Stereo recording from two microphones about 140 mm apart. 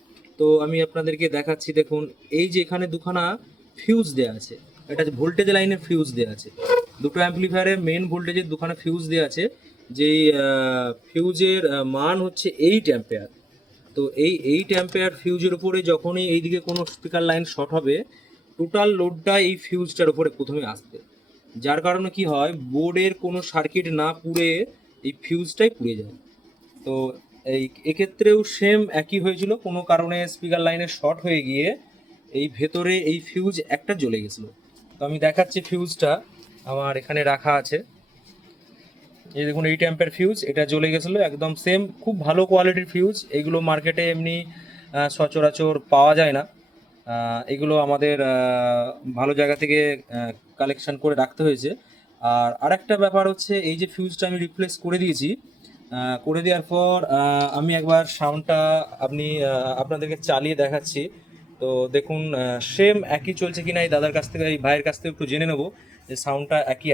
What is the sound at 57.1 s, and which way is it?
Mantra, 45° right (ahead or behind).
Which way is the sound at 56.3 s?
25° right (ahead or behind).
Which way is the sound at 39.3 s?
5° right (ahead or behind).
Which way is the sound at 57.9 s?
20° right (ahead or behind).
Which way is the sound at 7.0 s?
10° right (ahead or behind).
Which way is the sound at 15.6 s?
15° right (ahead or behind).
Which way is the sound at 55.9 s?
5° right (ahead or behind).